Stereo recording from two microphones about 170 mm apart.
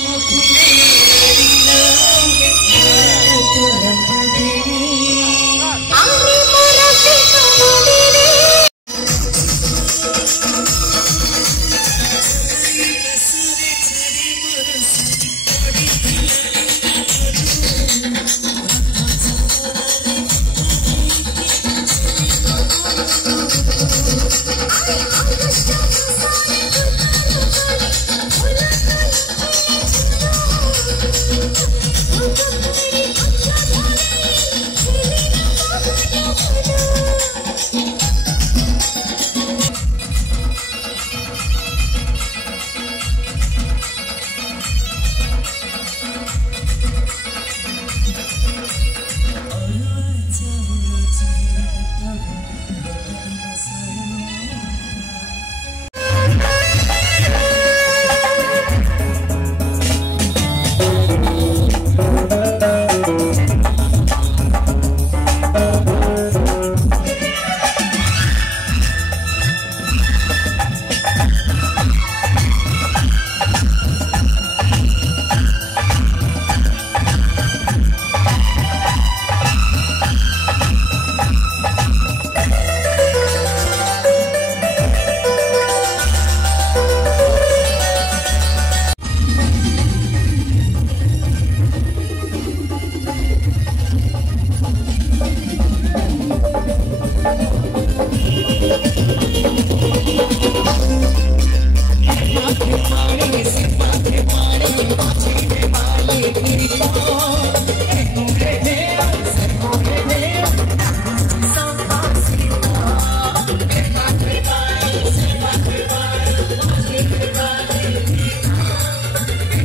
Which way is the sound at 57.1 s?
10° right (ahead or behind).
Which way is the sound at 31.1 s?
55° left (ahead or behind).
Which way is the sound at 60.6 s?
15° left (ahead or behind).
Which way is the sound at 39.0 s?
30° left (ahead or behind).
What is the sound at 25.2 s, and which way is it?
Music, 55° left (ahead or behind).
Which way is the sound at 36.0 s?
60° left (ahead or behind).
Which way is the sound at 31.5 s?
70° left (ahead or behind).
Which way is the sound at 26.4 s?
25° left (ahead or behind).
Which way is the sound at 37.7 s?
75° left (ahead or behind).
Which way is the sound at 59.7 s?
Centre (ahead or behind).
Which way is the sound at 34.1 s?
65° left (ahead or behind).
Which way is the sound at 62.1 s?
5° left (ahead or behind).